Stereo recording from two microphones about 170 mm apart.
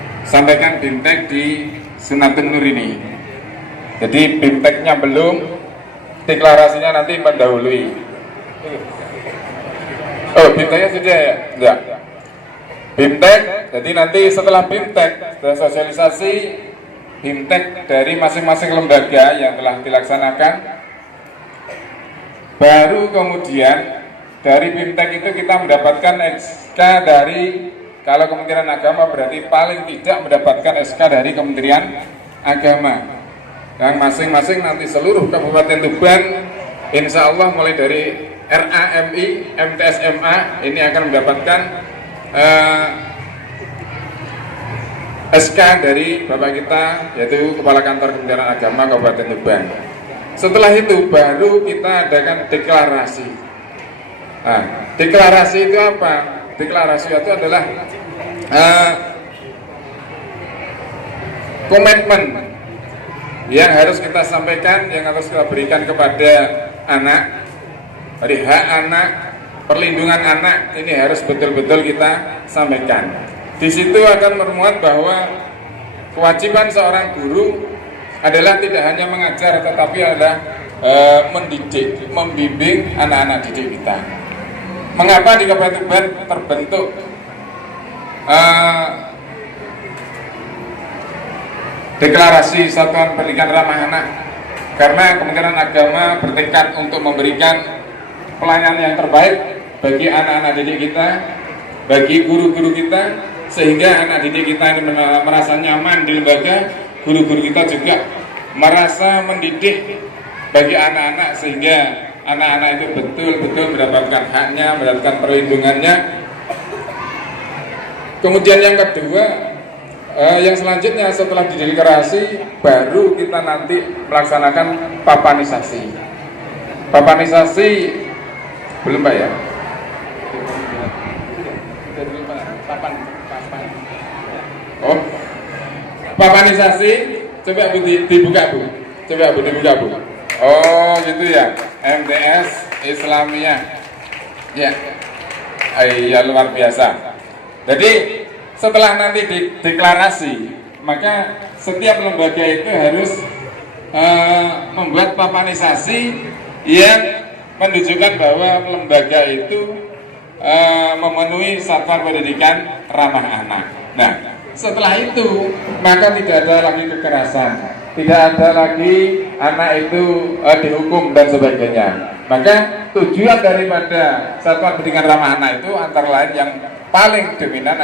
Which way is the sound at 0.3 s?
85° right.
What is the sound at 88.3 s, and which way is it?
Sheep, 20° right (ahead or behind).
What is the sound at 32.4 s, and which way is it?
A man's voice, 75° right (ahead or behind).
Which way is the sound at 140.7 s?
20° right (ahead or behind).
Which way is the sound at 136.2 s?
35° left (ahead or behind).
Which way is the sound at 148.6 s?
40° right (ahead or behind).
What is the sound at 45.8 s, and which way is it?
A man's voice, 60° right (ahead or behind).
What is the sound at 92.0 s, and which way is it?
A man's voice, 15° right (ahead or behind).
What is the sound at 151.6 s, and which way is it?
A man's voice, 35° left (ahead or behind).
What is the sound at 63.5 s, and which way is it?
A man's voice, 60° right (ahead or behind).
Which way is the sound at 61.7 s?
60° right (ahead or behind).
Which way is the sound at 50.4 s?
60° right (ahead or behind).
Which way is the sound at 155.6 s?
50° left (ahead or behind).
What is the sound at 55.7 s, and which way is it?
A man's voice, 60° right (ahead or behind).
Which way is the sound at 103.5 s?
40° left (ahead or behind).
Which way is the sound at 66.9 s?
60° right (ahead or behind).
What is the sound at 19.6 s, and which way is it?
Speech, 40° left (ahead or behind).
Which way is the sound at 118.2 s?
30° left (ahead or behind).